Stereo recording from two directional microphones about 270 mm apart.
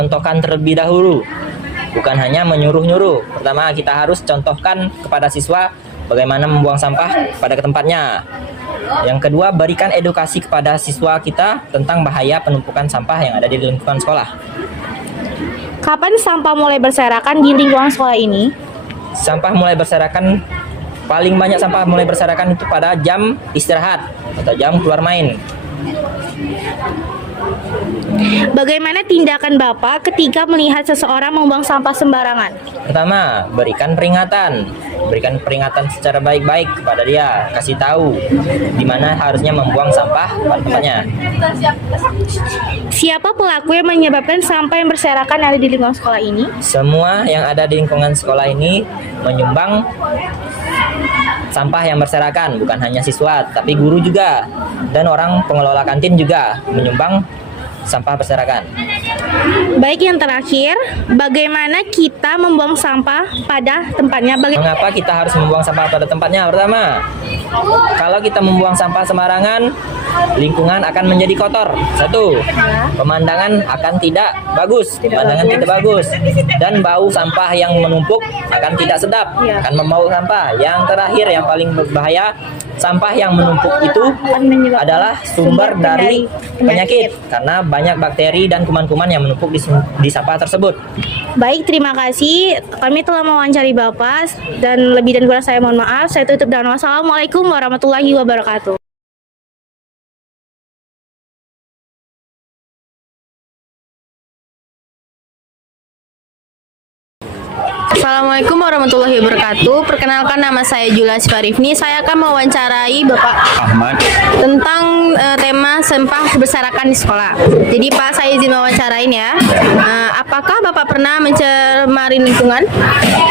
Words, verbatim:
contohkan terlebih dahulu, bukan hanya menyuruh-nyuruh. Pertama, kita harus contohkan kepada siswa bagaimana membuang sampah pada tempatnya. Yang kedua, berikan edukasi kepada siswa kita tentang bahaya penumpukan sampah yang ada di lingkungan sekolah. Kapan sampah mulai berserakan di lingkungan sekolah ini? Sampah mulai berserakan, paling banyak sampah mulai berserakan itu pada jam istirahat atau jam keluar main. Bagaimana tindakan Bapak ketika melihat seseorang membuang sampah sembarangan? Pertama, berikan peringatan. Berikan peringatan secara baik-baik kepada dia. Kasih tahu di mana harusnya membuang sampah pada tempatnya. Siapa pelaku yang menyebabkan sampah yang berserakan ada di lingkungan sekolah ini? Semua yang ada di lingkungan sekolah ini menyumbang sampah yang berserakan, bukan hanya siswa, tapi guru juga, dan orang pengelola kantin juga menyumbang sampah berserakan. Baik, yang terakhir, bagaimana kita membuang sampah pada tempatnya? Baga- Mengapa kita harus membuang sampah pada tempatnya? Pertama, kalau kita membuang sampah sembarangan, lingkungan akan menjadi kotor. Satu, pemandangan akan tidak bagus, pemandangan tidak bagus, dan bau sampah yang menumpuk akan tidak sedap, akan membau sampah. Yang terakhir, yang paling berbahaya, sampah yang menumpuk itu adalah sumber dari penyakit, karena banyak bakteri dan kuman-kuman yang menumpuk di, di sampah tersebut. Baik, terima kasih. Kami telah mewawancari Bapak, dan lebih dan kurang saya mohon maaf. Saya tutup dan wassalamualaikum warahmatullahi wabarakatuh. Assalamualaikum warahmatullahi wabarakatuh. Perkenalkan, nama saya Julia Sifarifni. Saya akan mewawancarai Bapak Ahmad tentang uh, tema sampah berserakan di sekolah. Jadi Pak, saya izin mewawancarain ya. Uh, apakah Bapak pernah mencemari lingkungan?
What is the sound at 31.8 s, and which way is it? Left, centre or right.
Speech, left.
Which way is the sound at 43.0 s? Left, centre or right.
Right.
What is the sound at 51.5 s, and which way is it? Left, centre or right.
Speech, right.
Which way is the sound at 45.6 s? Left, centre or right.
Left.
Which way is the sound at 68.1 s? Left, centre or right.
Right.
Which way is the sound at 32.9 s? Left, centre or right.
Right.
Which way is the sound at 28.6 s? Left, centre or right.
Right.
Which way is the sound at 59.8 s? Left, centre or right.
Right.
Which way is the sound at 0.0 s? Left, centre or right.
Right.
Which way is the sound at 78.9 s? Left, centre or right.
Right.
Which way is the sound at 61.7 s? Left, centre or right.
Right.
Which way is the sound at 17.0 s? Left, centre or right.
Centre.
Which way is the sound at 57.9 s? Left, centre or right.
Right.